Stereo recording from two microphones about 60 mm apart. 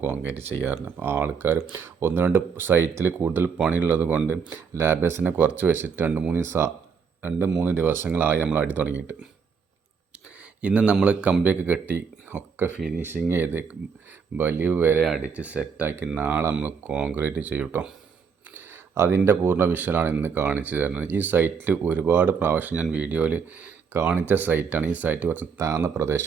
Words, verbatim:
Concrete ചെയ്യാറുണ്ട്. അപ്പോൾ ആൾക്കാർ ഒന്ന് രണ്ട് സൈറ്റിൽ കൂടുതൽ പണിയുള്ളത് കൊണ്ട് ലാബേഴ്സിനെ കുറച്ച് വെച്ചിട്ട് രണ്ട് മൂന്ന് ദിവസം രണ്ട് മൂന്ന് ദിവസങ്ങളായി നമ്മൾ അടി തുടങ്ങിയിട്ട്. ഇന്ന് നമ്മൾ കമ്പിയൊക്കെ കെട്ടി ഒക്കെ ഫിനിഷിങ് ചെയ്ത് വലിയ വരെ അടിച്ച് സെറ്റാക്കി നാളെ നമ്മൾ കോൺക്രീറ്റ് ചെയ്യും കേട്ടോ. അതിൻ്റെ പൂർണ്ണ വിഷ്വലാണ് ഇന്ന് കാണിച്ചു തരുന്നത്. ഈ സൈറ്റിൽ ഒരുപാട് പ്രാവശ്യം ഞാൻ വീഡിയോയിൽ കാണിച്ച സൈറ്റാണ്. ഈ സൈറ്റ് കുറച്ച് താഴ്ന്ന പ്രദേശം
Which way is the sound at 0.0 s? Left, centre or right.
Right.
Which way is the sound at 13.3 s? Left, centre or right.
Right.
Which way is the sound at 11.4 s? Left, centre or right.
Right.